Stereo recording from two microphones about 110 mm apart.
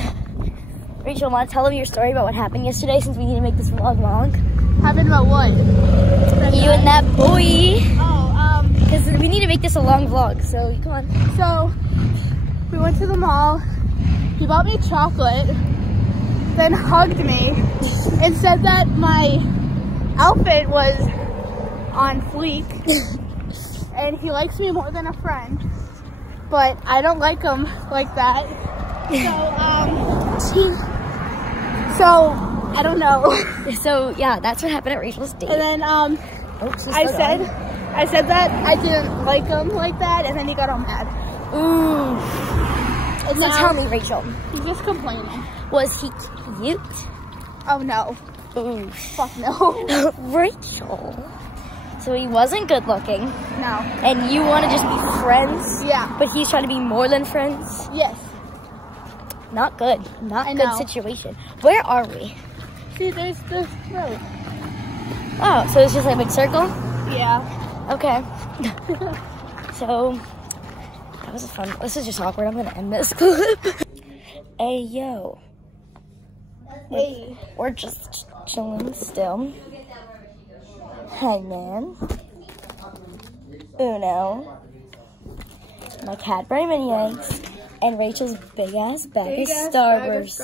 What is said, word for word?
Rachel, want to tell them your story about what happened yesterday since we need to make this vlog long? Happened about what? That you guy? And that boy. Oh, um. Because we need to make this a long vlog, so come on. So, we went to the mall. He bought me chocolate, then hugged me, and said that my outfit was on fleek, and he likes me more than a friend, but I don't like him like that. So, um, so, I don't know. So, yeah, that's what happened at Rachel's date. And then, um, oh, I said, on. I said that I didn't like him like that, and then he got all mad. Ooh. And so now, tell me, Rachel. He's just complaining. Was he cute? Oh, no. Ooh. Fuck no. Rachel. So he wasn't good looking. No. And you want to just be friends? Yeah. But he's trying to be more than friends? Yes. Not good. Not a good situation. Where are we? See, there's this road. Oh, so it's just like a big circle? Yeah. Okay. So, that was fun. This is just awkward. I'm going to end this clip. Hey, yo. Hey. We're just chilling still. Hey, man. Uno. My Cadbury mini eggs. And Rachel's big ass bag of Starburst.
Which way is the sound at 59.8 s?
Centre (ahead or behind).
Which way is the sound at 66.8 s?
25° right (ahead or behind).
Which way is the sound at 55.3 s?
20° left (ahead or behind).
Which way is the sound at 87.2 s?
65° left (ahead or behind).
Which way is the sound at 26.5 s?
35° right (ahead or behind).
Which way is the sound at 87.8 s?
55° left (ahead or behind).